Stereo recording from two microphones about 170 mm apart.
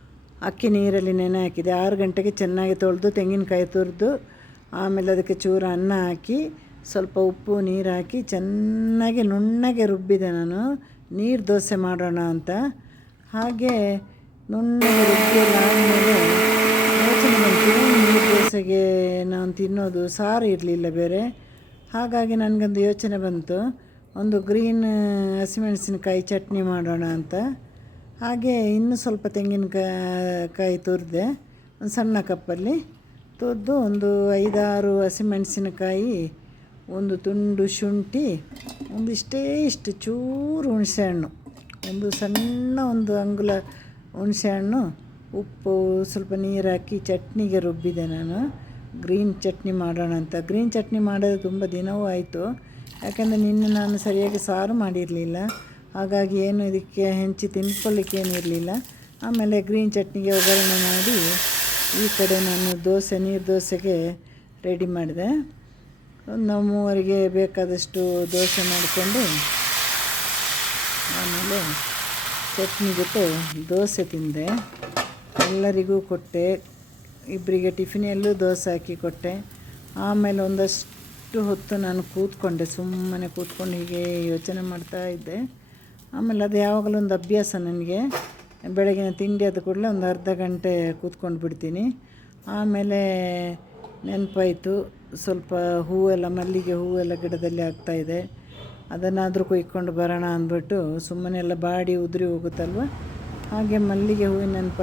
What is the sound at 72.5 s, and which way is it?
Speech, centre (ahead or behind).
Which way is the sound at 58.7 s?
15° left (ahead or behind).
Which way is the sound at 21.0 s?
15° left (ahead or behind).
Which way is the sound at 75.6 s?
15° left (ahead or behind).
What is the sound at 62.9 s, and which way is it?
Speech, 10° left (ahead or behind).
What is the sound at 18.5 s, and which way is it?
A woman's voice, 10° left (ahead or behind).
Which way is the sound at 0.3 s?
10° left (ahead or behind).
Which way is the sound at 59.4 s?
15° left (ahead or behind).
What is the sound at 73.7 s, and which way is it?
Speech, 10° left (ahead or behind).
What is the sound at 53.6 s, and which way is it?
Speech, 20° left (ahead or behind).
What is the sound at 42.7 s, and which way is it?
A woman's voice, 10° left (ahead or behind).